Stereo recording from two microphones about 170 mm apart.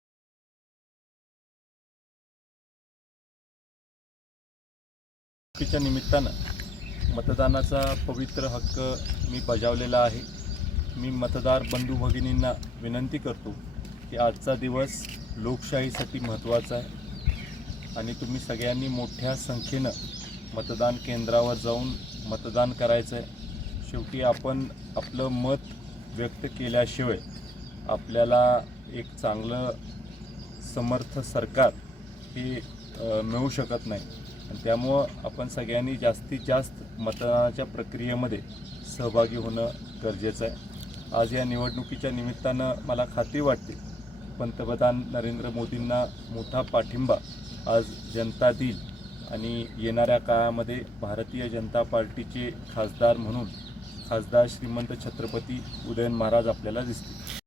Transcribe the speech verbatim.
च्या निमित्तानं मतदानाचा पवित्र हक्क मी बजावलेला आहे। मी मतदार बंधू भगिनींना विनंती करतो की आजचा दिवस लोकशाहीसाठी महत्त्वाचा आहे आणि तुम्ही सगळ्यांनी मोठ्या संख्येनं मतदान केंद्रावर जाऊन मतदान करायचं आहे। शेवटी आपण आपलं मत व्यक्त केल्याशिवाय आपल्याला एक चांगलं समर्थ सरकार हे मिळू शकत नाही आणि त्यामुळं आपण सगळ्यांनी जास्तीत जास्त मतदानाच्या प्रक्रियेमध्ये सहभागी होणं गरजेचं आहे। आज या निवडणुकीच्या निमित्तानं मला खात्री वाटते पंतप्रधान नरेंद्र मोदींना मोठा पाठिंबा आज जनता देईल आणि येणाऱ्या काळामध्ये भारतीय जनता पार्टीचे खासदार म्हणून खासदार श्रीमंत छत्रपती उदयन महाराज आपल्याला दिसतील।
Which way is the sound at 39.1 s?
30° left (ahead or behind).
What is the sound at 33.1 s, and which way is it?
Speech, 35° left (ahead or behind).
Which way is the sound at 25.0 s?
30° left (ahead or behind).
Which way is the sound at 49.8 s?
30° left (ahead or behind).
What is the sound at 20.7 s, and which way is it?
Speech, 20° left (ahead or behind).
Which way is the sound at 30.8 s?
25° left (ahead or behind).